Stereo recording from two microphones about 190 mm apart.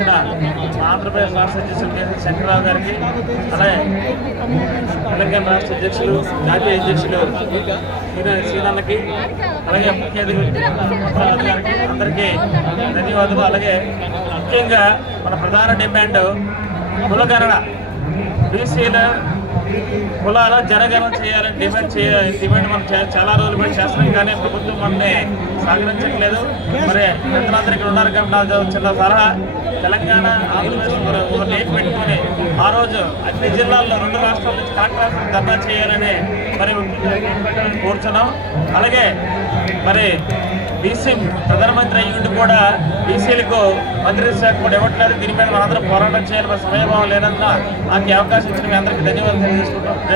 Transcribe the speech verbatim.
ఆంధ్రప్రదేశ్ రాష్ట్ర అధ్యక్షులు కేసీ శంకరరావు గారికి, అలాగే తెలంగాణ రాష్ట్ర అధ్యక్షులు జాతీయ అధ్యక్షులు సీనన్నకి, అలాగే ముఖ్య అతిథి అందరికీ ధన్యవాదాలు. అలాగే ముఖ్యంగా మన ప్రధాన డిమాండ్ కులగణన, బీసీల కులాల జనగణన చేయాలని డిమాండ్ చేయ డిమాండ్ మనం చాలా రోజులు బట్టి చేస్తున్నాం, కానీ ప్రభుత్వం మనల్ని సహకరించట్లేదు. మరి పెద్దలందరూ ఇక్కడ ఉన్నారు కాబట్టి నాకు చిన్న సలహా, తెలంగాణ ఆంధ్రప్రదేశ్ ఒక డేట్ పెట్టుకొని ఆ రోజు అన్ని జిల్లాల్లో రెండు రాష్ట్రాల నుంచి కలెక్టర్ ధర్నా చేయాలని మరి కోరుచున్నాం. అలాగే మరి బీసీ ప్రధానమంత్రి అయ్యిండి కూడా బీసీలకు మంత్రి శాఖ కూడా ఇవ్వట్లేదు. దీనిపైన మనందరం పోరాటం చేయాలి. మరి సమయభావం లేనందున నాకు అవకాశం ఇచ్చిన మీ అందరికీ ధన్యవాదాలు తెలియజేసుకుంటాం.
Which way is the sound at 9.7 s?
30° right (ahead or behind).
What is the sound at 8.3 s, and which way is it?
Speech, 30° right (ahead or behind).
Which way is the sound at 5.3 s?
30° right (ahead or behind).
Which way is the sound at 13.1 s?
35° right (ahead or behind).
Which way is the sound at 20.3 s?
30° right (ahead or behind).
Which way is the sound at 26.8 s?
40° right (ahead or behind).